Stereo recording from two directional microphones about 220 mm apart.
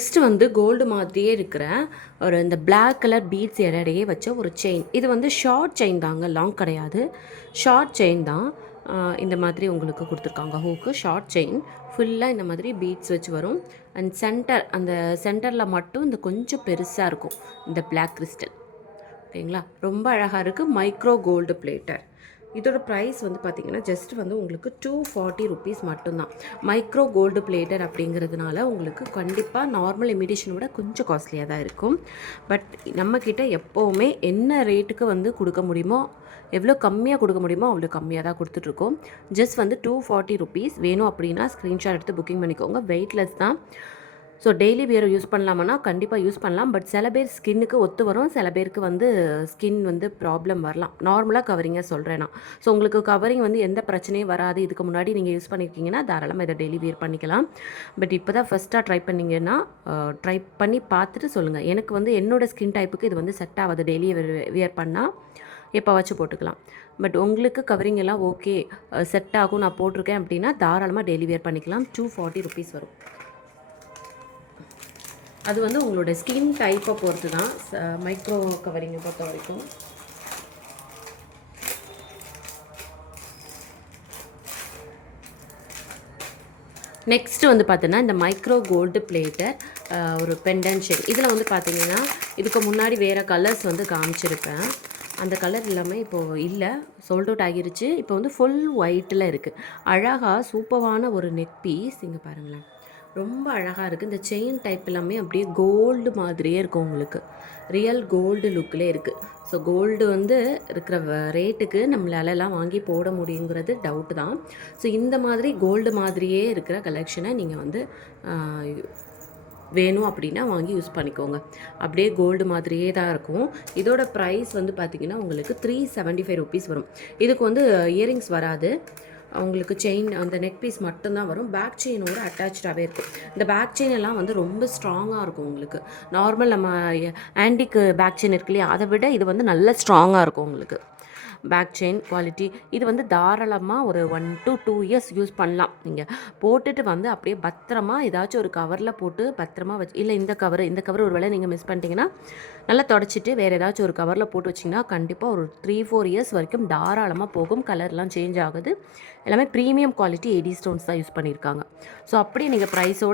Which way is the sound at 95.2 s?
40° left (ahead or behind).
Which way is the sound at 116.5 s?
45° left (ahead or behind).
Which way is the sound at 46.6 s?
55° left (ahead or behind).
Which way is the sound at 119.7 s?
40° left (ahead or behind).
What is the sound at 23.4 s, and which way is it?
Speech, 50° left (ahead or behind).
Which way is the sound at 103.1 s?
45° left (ahead or behind).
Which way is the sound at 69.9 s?
50° left (ahead or behind).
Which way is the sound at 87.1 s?
45° left (ahead or behind).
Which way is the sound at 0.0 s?
45° left (ahead or behind).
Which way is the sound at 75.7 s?
45° left (ahead or behind).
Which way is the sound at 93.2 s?
45° left (ahead or behind).